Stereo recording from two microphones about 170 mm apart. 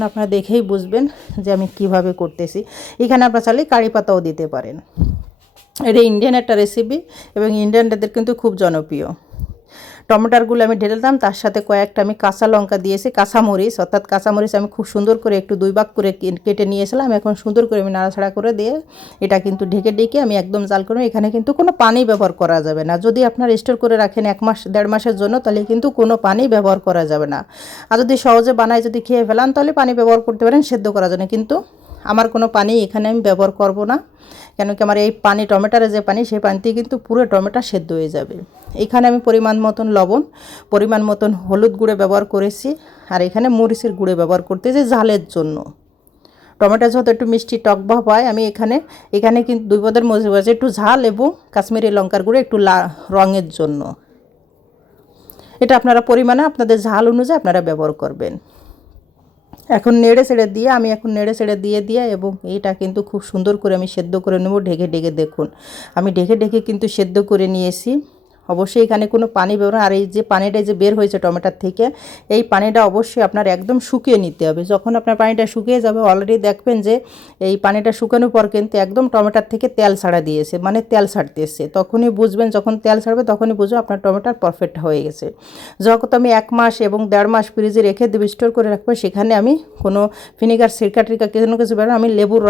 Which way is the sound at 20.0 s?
5° left (ahead or behind).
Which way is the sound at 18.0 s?
25° right (ahead or behind).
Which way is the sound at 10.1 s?
5° right (ahead or behind).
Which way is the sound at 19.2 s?
15° right (ahead or behind).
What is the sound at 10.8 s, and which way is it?
Speech, 15° right (ahead or behind).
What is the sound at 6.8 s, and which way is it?
Speech, 20° right (ahead or behind).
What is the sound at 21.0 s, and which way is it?
Speech, 20° right (ahead or behind).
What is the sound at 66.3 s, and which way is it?
Speech, 5° left (ahead or behind).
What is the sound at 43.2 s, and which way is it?
Speech, 5° left (ahead or behind).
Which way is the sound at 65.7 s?
20° right (ahead or behind).